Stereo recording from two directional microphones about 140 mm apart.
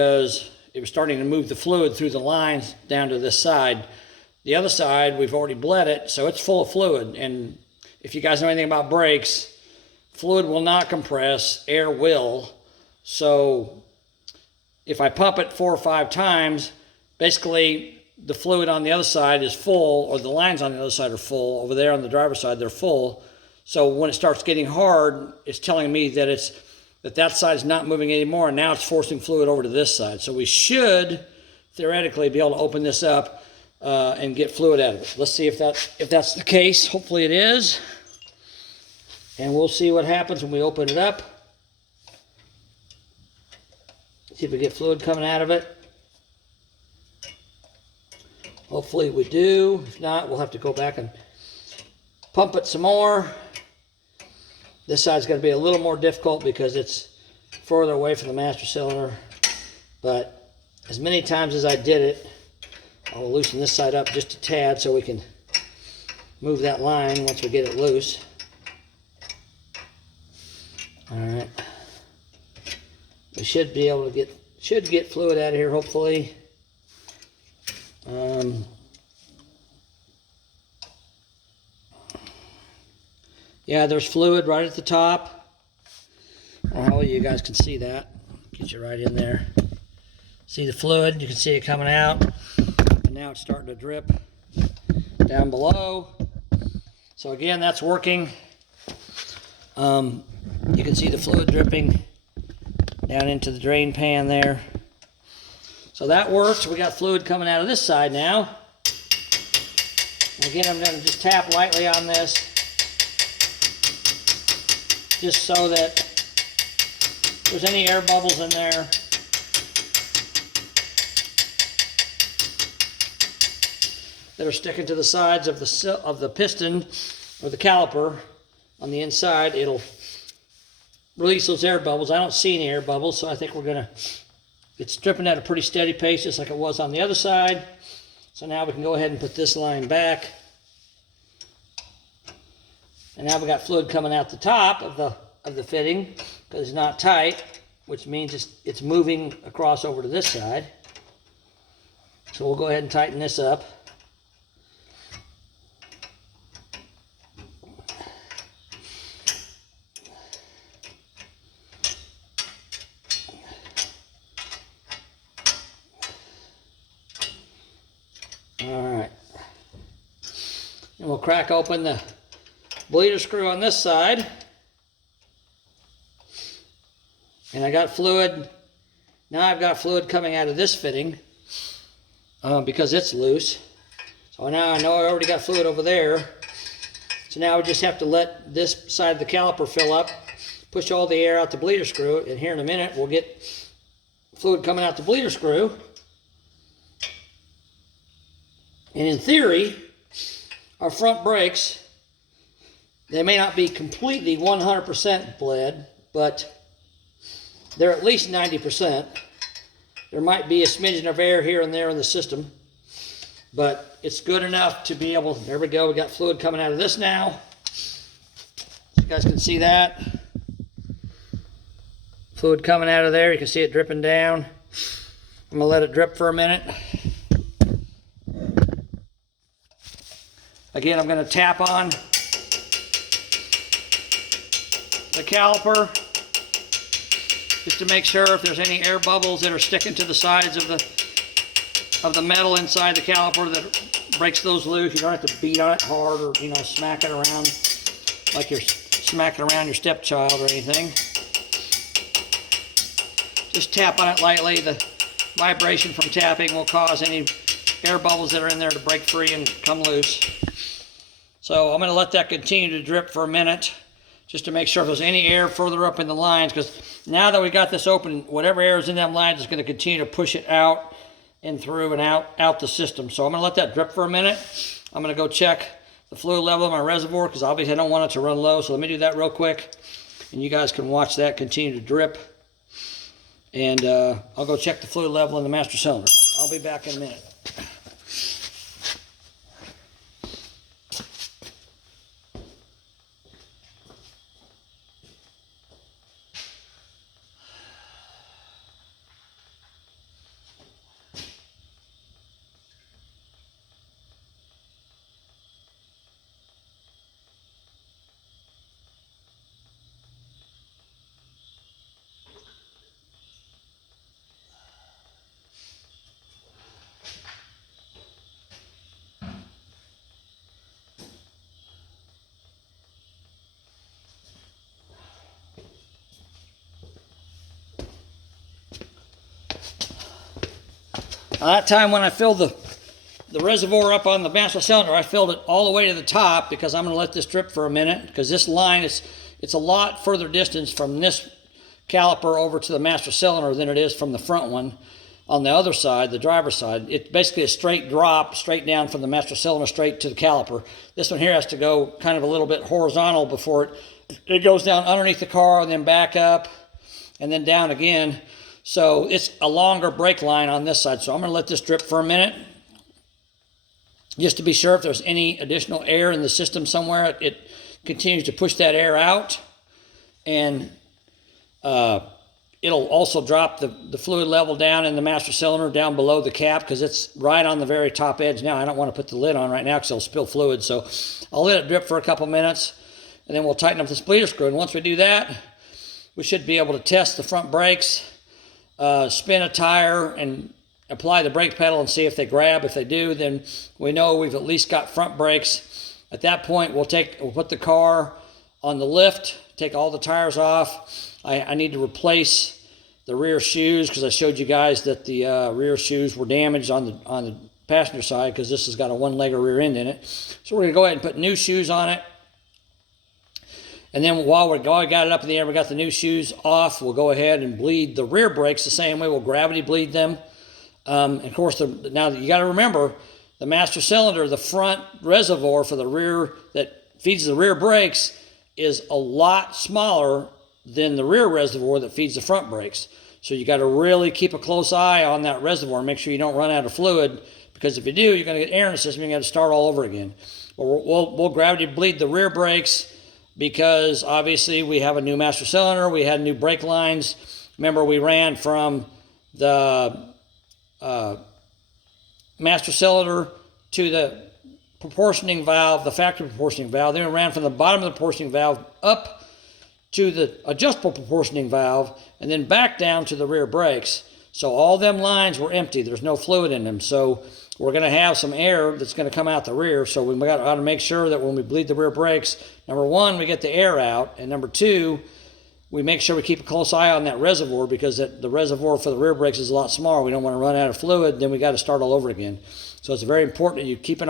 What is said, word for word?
because it was starting to move the fluid through the lines down to this side. The other side, we've already bled it, so it's full of fluid. And if you guys know anything about brakes, fluid will not compress, air will. So if I pump it four or five times, basically the fluid on the other side is full, or the lines on the other side are full. Over there on the driver's side, they're full. So when it starts getting hard, it's telling me that it's that that side is not moving anymore, and now it's forcing fluid over to this side. So we should theoretically be able to open this up uh, and get fluid out of it. Let's see if that if that's the case. Hopefully it is, and we'll see what happens when we open it up. See if we get fluid coming out of it. Hopefully we do. If not, we'll have to go back and pump it some more. This side's going to be a little more difficult because it's further away from the master cylinder. But as many times as I did it, I'll loosen this side up just a tad so we can move that line once we get it loose. All right. We should be able to get, should get fluid out of here, hopefully. Um, yeah, there's fluid right at the top. I don't know how you guys can see that. Get you right in there. See the fluid? You can see it coming out. And now it's starting to drip down below. So again, that's working. Um, you can see the fluid dripping down into the drain pan there. So that works. We got fluid coming out of this side now. Again, I'm going to just tap lightly on this, just so that if there's any air bubbles in there, that are sticking to the sides of the of the piston or the caliper on the inside, it'll release those air bubbles. I don't see any air bubbles, so I think we're going to, it's dripping at a pretty steady pace, just like it was on the other side. So now we can go ahead and put this line back. And now we got fluid coming out the top of the of the fitting because it's not tight, which means it's, it's moving across over to this side. So we'll go ahead and tighten this up. All right, and we'll crack open the bleeder screw on this side, and I got fluid. Now I've got fluid coming out of this fitting uh, because it's loose. So now I know I already got fluid over there. So now we just have to let this side of the caliper fill up, push all the air out the bleeder screw, and here in a minute we'll get fluid coming out the bleeder screw. And in theory, our front brakes, they may not be completely one hundred percent bled, but they're at least ninety percent. There might be a smidgen of air here and there in the system, but it's good enough to be able, there we go, we got fluid coming out of this now. You guys can see that. Fluid coming out of there, you can see it dripping down. I'm gonna let it drip for a minute. Again, I'm going to tap on the caliper just to make sure if there's any air bubbles that are sticking to the sides of the of the metal inside the caliper that breaks those loose. You don't have to beat on it hard or, you know, smack it around like you're smacking around your stepchild or anything. Just tap on it lightly. The vibration from tapping will cause any air bubbles that are in there to break free and come loose. So I'm going to let that continue to drip for a minute, just to make sure if there's any air further up in the lines, because now that we got this open, whatever air is in them lines is going to continue to push it out and through and out, out the system. So I'm going to let that drip for a minute. I'm going to go check the fluid level of my reservoir, because obviously I don't want it to run low. So let me do that real quick, and you guys can watch that continue to drip. And uh, I'll go check the fluid level in the master cylinder. I'll be back in a minute. That time when I filled the, the reservoir up on the master cylinder, I filled it all the way to the top, because I'm going to let this drip for a minute, because this line is it's a lot further distance from this caliper over to the master cylinder than it is from the front one on the other side, the driver's side. It's basically a straight drop, straight down from the master cylinder straight to the caliper. This one here has to go kind of a little bit horizontal before it, it goes down underneath the car and then back up and then down again. So it's a longer brake line on this side. So I'm going to let this drip for a minute, just to be sure if there's any additional air in the system somewhere, it, it continues to push that air out. And uh, it'll also drop the, the fluid level down in the master cylinder down below the cap, because it's right on the very top edge now. I don't want to put the lid on right now because it'll spill fluid. So I'll let it drip for a couple minutes, and then we'll tighten up the bleeder screw. And once we do that, we should be able to test the front brakes, Uh, spin a tire and apply the brake pedal and see if they grab. If they do, then we know we've at least got front brakes. At that point, we'll take we'll put the car on the lift, take all the tires off. I, I need to replace the rear shoes, because I showed you guys that the uh, rear shoes were damaged on the on the passenger side, because this has got a one-legger rear end in it. So we're gonna go ahead and put new shoes on it. And then while we got it up in the air, we got the new shoes off, we'll go ahead and bleed the rear brakes the same way. We'll gravity bleed them. Um, and of course, the, now you got to remember, the master cylinder, the front reservoir for the rear that feeds the rear brakes, is a lot smaller than the rear reservoir that feeds the front brakes. So you got to really keep a close eye on that reservoir and make sure you don't run out of fluid, because if you do, you're going to get air in the system. You're going to start all over again. We'll, we'll, we'll gravity bleed the rear brakes, because obviously we have a new master cylinder, we had new brake lines. Remember, we ran from the uh, master cylinder to the proportioning valve, the factory proportioning valve. Then we ran from the bottom of the proportioning valve up to the adjustable proportioning valve, and then back down to the rear brakes. So all them lines were empty. There's no fluid in them. So we're going to have some air that's going to come out the rear. So we got to make sure that when we bleed the rear brakes, number one, we get the air out. And number two, we make sure we keep a close eye on that reservoir, because that, the reservoir for the rear brakes is a lot smaller. We don't want to run out of fluid. Then we got to start all over again. So it's very important that you keep an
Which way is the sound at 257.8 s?
55° left (ahead or behind).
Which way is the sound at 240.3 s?
70° left (ahead or behind).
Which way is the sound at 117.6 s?
50° left (ahead or behind).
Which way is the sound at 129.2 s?
55° left (ahead or behind).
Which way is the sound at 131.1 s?
50° left (ahead or behind).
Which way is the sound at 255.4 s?
70° left (ahead or behind).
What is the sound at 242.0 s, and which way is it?
Cutlery, 70° left (ahead or behind).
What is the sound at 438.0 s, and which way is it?
A man's voice, 40° left (ahead or behind).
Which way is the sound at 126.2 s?
45° left (ahead or behind).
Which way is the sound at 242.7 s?
70° left (ahead or behind).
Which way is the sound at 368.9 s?
40° left (ahead or behind).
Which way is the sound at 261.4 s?
55° left (ahead or behind).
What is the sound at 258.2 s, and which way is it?
Speech, 60° left (ahead or behind).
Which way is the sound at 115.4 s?
45° left (ahead or behind).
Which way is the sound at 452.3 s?
40° left (ahead or behind).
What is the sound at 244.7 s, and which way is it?
Speech, 45° left (ahead or behind).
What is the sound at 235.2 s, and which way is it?
Speech, 65° left (ahead or behind).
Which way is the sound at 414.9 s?
40° left (ahead or behind).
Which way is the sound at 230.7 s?
50° left (ahead or behind).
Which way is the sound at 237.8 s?
65° left (ahead or behind).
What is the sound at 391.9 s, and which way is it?
Speech, 35° left (ahead or behind).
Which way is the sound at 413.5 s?
35° left (ahead or behind).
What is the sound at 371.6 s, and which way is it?
A man's voice, 40° left (ahead or behind).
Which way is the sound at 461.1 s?
35° left (ahead or behind).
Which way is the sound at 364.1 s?
35° left (ahead or behind).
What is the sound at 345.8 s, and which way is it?
A man's voice, 40° left (ahead or behind).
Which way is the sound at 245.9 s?
65° left (ahead or behind).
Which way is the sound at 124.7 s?
50° left (ahead or behind).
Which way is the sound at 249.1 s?
60° left (ahead or behind).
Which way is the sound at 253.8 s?
70° left (ahead or behind).